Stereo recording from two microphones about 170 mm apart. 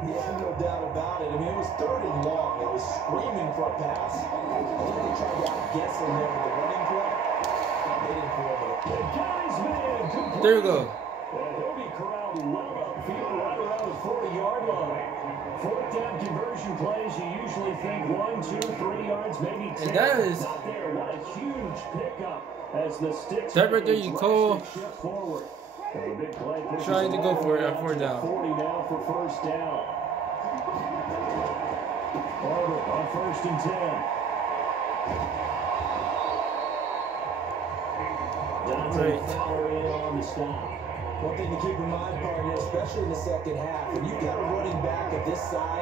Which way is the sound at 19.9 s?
20° right (ahead or behind).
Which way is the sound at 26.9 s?
Centre (ahead or behind).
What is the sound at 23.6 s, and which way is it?
A man's voice, 35° right (ahead or behind).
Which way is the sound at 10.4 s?
10° right (ahead or behind).